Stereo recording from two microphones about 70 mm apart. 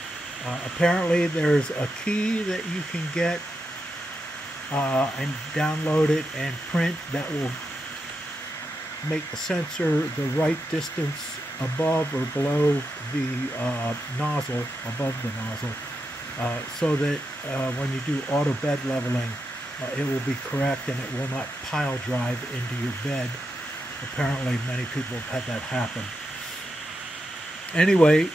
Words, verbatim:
Uh, apparently there's a key that you can get uh, and download it and print that will make the sensor the right distance above or below the uh, nozzle, above the nozzle, uh, so that uh, when you do auto bed leveling, uh, it will be correct and it will not pile drive into your bed. Apparently many people have had that happen. Anyway,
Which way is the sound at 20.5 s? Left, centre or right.
Centre.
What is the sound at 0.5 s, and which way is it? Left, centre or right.
Speech, centre.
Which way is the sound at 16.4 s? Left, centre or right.
Centre.